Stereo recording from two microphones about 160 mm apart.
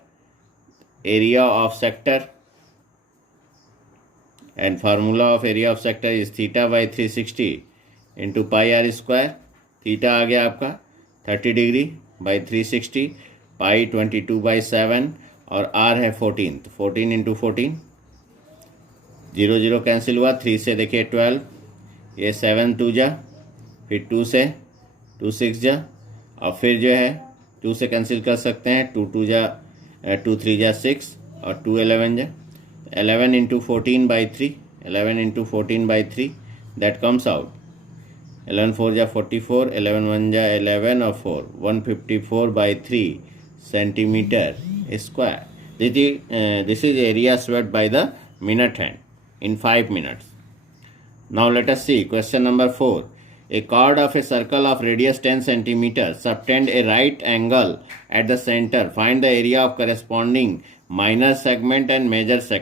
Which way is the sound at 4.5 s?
55° right (ahead or behind).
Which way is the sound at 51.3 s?
40° right (ahead or behind).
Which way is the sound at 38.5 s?
50° right (ahead or behind).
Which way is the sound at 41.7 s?
50° right (ahead or behind).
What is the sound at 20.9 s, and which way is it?
Speech, 50° right (ahead or behind).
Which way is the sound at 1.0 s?
50° right (ahead or behind).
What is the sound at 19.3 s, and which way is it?
Speech, 50° right (ahead or behind).